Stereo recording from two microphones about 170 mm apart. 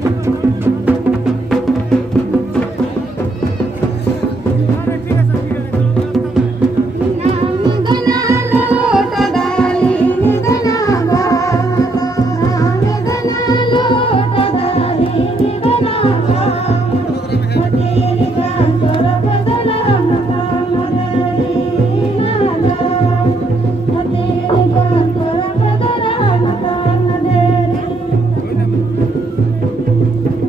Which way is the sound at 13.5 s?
25° left (ahead or behind).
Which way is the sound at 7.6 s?
25° right (ahead or behind).